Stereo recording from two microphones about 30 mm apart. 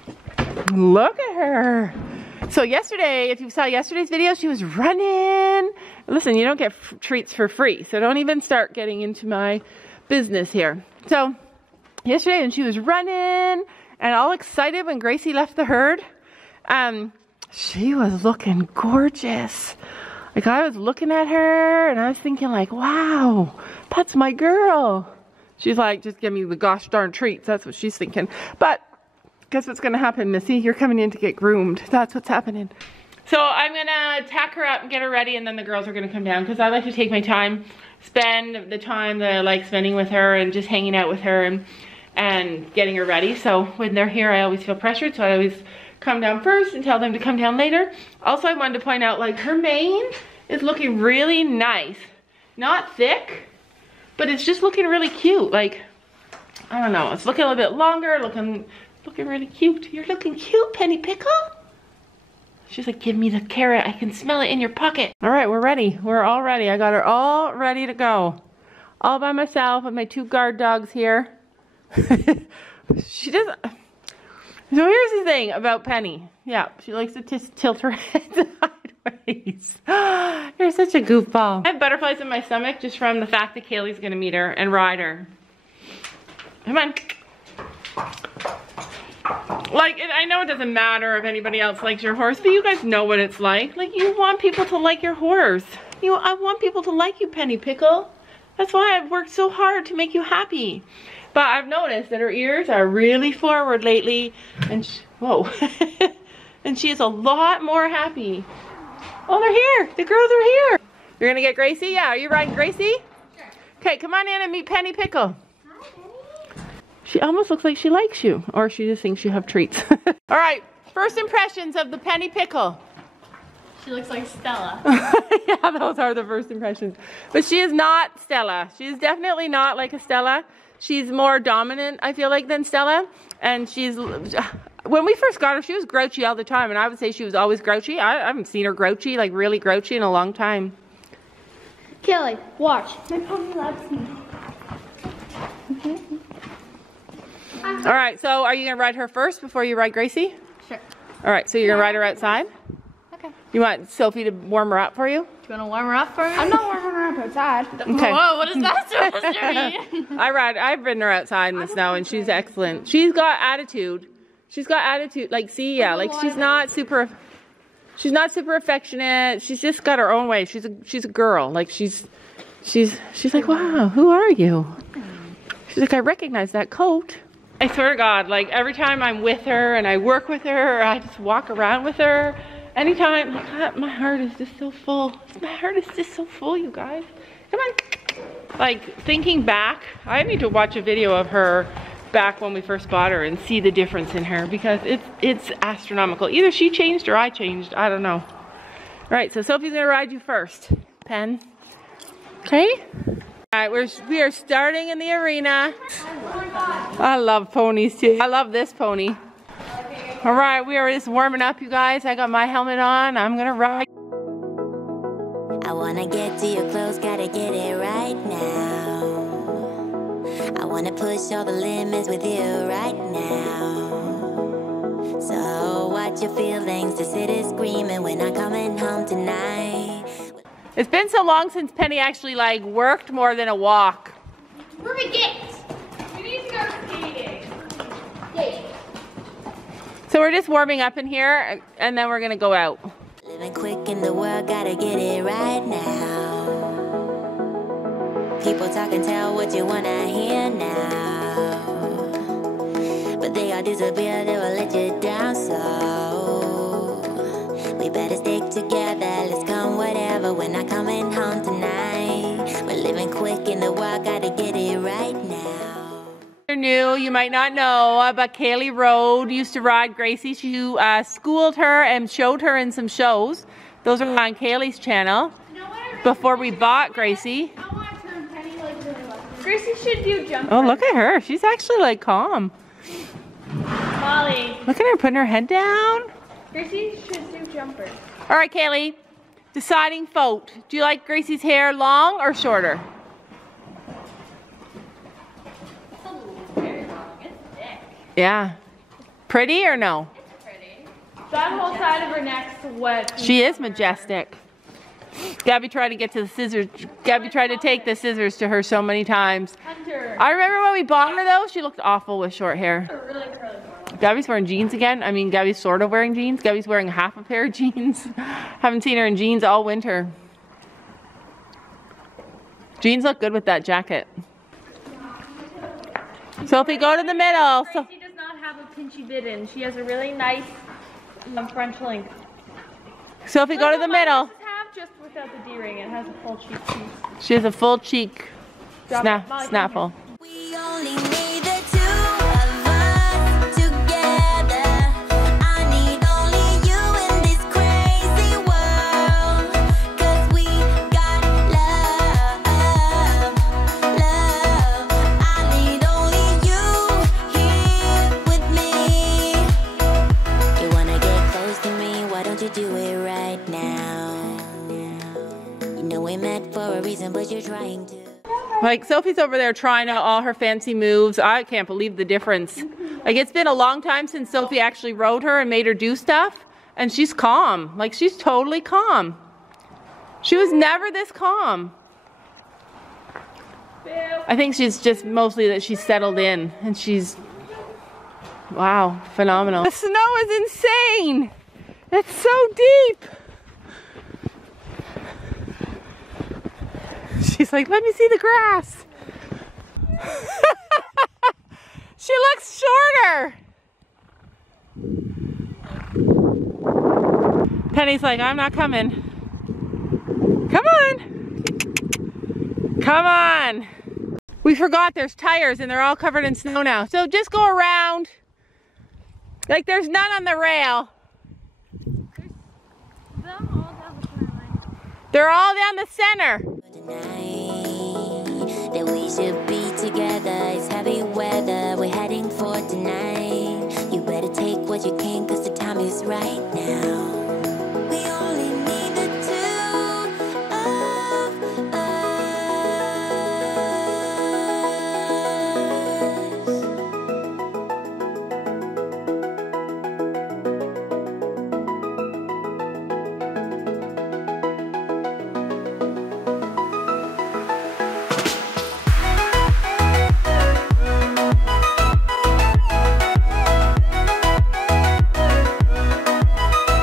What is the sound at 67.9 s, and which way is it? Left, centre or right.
Speech, right.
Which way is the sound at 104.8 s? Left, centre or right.
Left.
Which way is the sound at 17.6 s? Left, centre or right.
Right.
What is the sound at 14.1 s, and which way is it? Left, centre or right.
A woman's voice, right.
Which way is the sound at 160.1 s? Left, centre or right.
Right.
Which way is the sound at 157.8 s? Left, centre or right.
Right.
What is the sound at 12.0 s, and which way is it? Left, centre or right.
Speech, right.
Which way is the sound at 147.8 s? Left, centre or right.
Right.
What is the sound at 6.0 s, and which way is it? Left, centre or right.
Speech, right.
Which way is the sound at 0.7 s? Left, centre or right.
Right.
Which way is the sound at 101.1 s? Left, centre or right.
Centre.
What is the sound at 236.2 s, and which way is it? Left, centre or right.
Children playing, centre.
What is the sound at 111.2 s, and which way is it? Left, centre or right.
A woman's voice, right.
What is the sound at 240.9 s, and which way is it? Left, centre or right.
Speech, right.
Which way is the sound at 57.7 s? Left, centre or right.
Centre.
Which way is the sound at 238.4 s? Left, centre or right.
Right.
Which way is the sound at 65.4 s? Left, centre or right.
Right.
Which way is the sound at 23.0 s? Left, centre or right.
Right.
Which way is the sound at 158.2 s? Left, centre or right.
Centre.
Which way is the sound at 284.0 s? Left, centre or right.
Left.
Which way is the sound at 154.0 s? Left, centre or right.
Centre.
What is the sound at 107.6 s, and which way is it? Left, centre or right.
A woman's voice, centre.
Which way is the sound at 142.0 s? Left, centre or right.
Left.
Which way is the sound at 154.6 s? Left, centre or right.
Right.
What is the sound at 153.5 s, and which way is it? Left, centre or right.
A woman's voice, right.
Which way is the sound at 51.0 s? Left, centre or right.
Centre.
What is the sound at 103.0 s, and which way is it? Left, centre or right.
A woman's voice, centre.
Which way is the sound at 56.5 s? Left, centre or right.
Centre.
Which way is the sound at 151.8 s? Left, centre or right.
Right.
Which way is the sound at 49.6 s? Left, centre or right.
Centre.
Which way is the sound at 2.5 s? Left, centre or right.
Right.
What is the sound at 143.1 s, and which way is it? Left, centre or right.
A woman's voice, centre.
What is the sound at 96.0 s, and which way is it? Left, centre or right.
A woman's voice, left.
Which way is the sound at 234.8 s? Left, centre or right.
Centre.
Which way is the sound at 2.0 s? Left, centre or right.
Right.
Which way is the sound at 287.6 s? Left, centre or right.
Centre.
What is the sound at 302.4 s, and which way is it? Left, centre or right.
A woman's voice, centre.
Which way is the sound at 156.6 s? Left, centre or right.
Centre.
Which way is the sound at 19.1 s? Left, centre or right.
Right.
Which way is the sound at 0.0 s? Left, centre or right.
Right.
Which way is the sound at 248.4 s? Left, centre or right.
Centre.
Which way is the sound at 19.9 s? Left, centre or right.
Right.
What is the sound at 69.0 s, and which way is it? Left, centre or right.
A woman's voice, right.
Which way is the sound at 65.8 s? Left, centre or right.
Right.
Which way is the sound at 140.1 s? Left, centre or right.
Right.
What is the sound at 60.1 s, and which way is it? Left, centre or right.
Speech, left.